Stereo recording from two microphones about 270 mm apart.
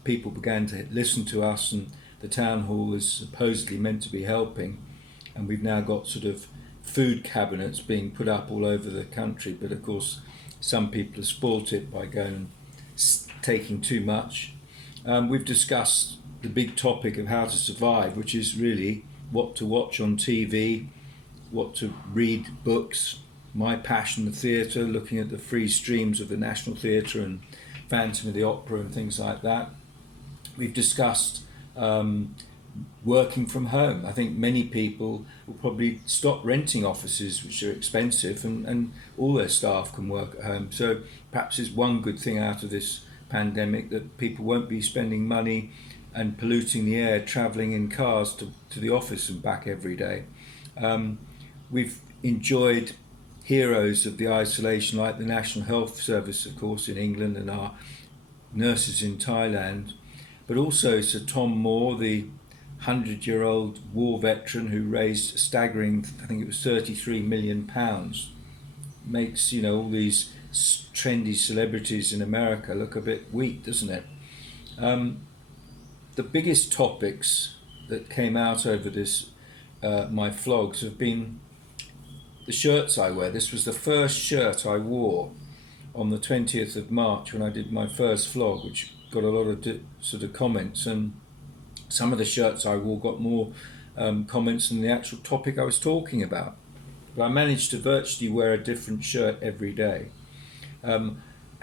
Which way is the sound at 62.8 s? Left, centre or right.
Centre.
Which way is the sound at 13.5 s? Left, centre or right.
Centre.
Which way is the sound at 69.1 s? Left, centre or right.
Centre.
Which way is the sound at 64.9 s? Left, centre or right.
Centre.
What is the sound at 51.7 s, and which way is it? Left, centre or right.
Speech, centre.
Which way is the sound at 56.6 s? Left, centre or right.
Centre.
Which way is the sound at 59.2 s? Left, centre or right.
Centre.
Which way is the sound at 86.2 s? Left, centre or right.
Centre.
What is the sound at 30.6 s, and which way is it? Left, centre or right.
Speech, centre.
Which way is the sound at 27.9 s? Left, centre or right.
Centre.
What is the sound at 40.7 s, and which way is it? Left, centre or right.
Speech, centre.